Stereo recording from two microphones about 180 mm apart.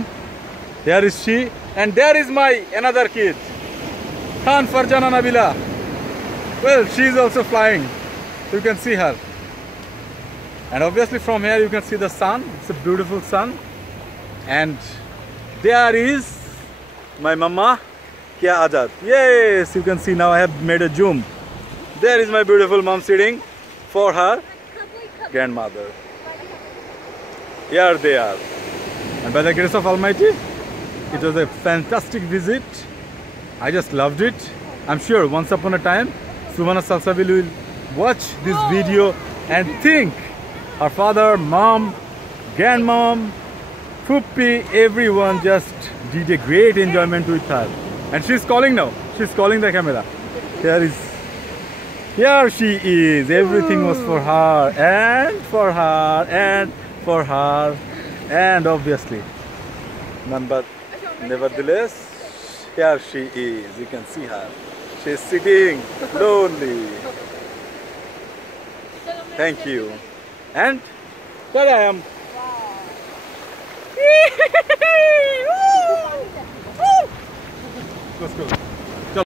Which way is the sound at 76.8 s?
5° right (ahead or behind).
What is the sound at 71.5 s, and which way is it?
Speech, 35° right (ahead or behind).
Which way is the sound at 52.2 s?
10° right (ahead or behind).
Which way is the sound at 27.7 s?
5° right (ahead or behind).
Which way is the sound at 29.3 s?
5° right (ahead or behind).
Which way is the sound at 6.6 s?
Centre (ahead or behind).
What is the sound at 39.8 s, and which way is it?
Speech, 10° right (ahead or behind).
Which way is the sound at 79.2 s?
Centre (ahead or behind).